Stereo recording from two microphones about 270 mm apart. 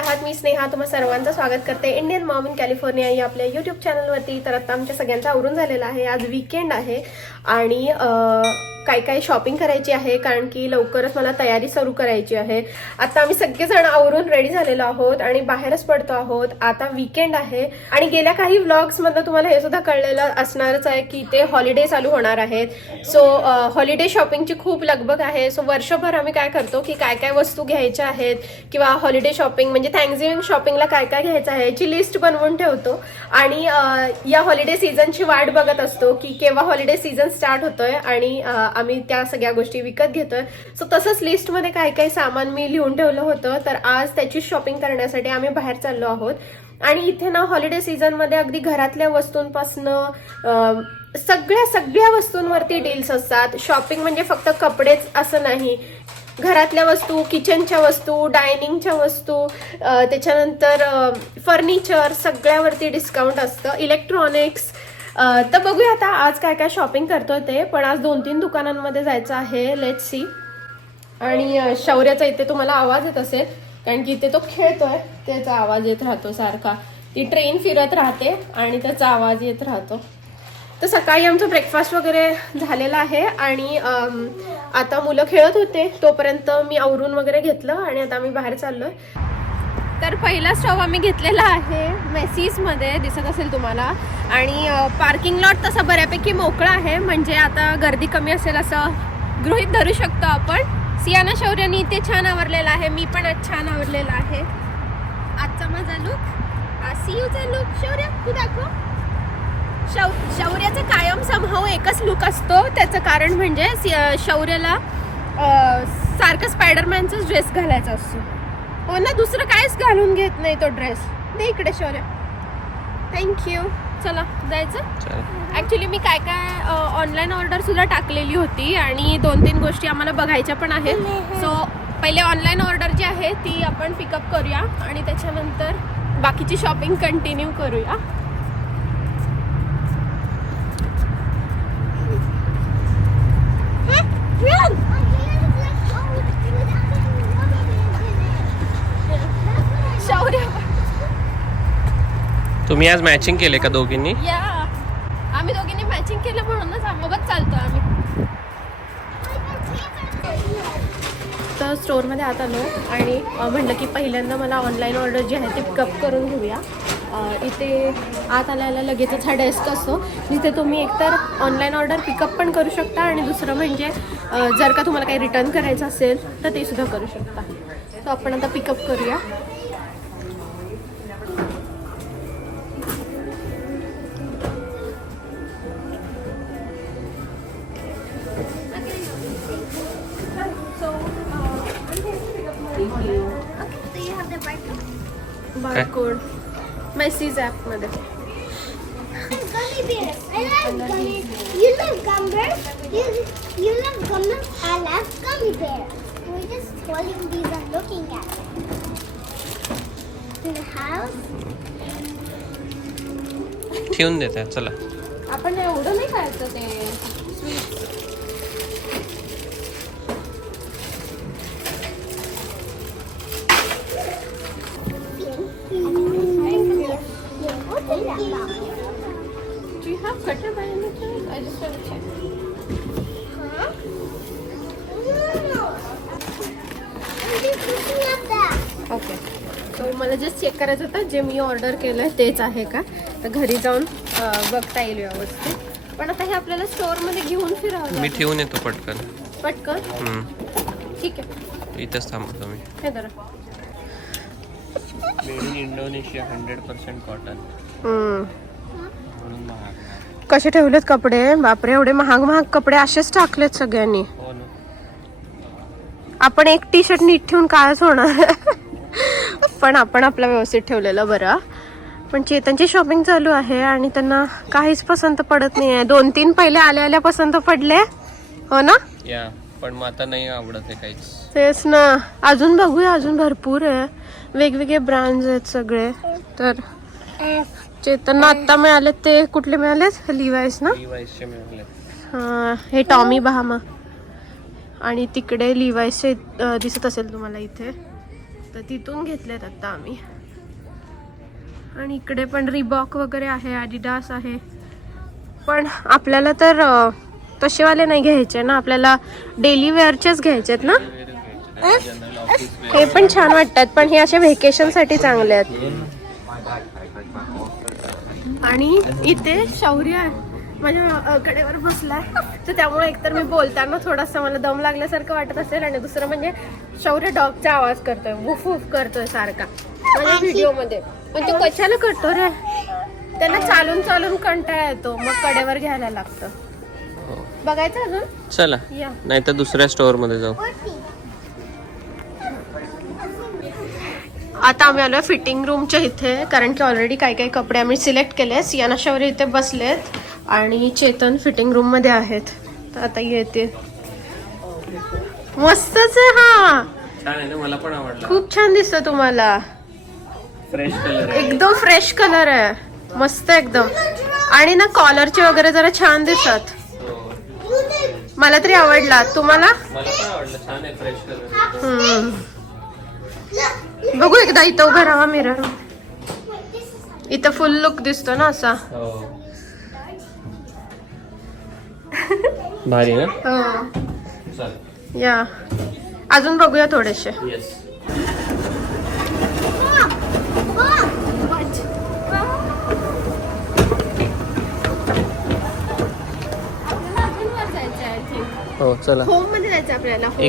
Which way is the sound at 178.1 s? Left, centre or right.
Centre.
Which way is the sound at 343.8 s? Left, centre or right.
Centre.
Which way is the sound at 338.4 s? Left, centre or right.
Centre.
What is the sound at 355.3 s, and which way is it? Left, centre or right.
A woman's voice, centre.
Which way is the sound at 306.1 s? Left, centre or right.
Centre.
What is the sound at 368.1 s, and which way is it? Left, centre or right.
A woman's voice, centre.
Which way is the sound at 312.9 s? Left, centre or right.
Centre.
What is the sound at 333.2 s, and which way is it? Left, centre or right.
A woman's voice, centre.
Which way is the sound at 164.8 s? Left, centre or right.
Centre.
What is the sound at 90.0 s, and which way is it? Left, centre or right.
A woman's voice, centre.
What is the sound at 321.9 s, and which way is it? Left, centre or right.
A woman's voice, centre.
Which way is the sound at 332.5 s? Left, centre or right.
Right.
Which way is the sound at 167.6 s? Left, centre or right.
Centre.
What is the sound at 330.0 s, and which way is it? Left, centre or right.
Bow-wow, right.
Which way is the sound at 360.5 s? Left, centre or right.
Centre.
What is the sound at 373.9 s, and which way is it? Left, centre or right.
A woman's voice, centre.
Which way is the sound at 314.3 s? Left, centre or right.
Right.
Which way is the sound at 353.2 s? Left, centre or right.
Centre.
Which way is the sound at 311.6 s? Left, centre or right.
Right.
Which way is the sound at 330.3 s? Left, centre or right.
Centre.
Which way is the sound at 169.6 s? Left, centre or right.
Centre.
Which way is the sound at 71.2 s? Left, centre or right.
Centre.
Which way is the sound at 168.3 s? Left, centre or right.
Centre.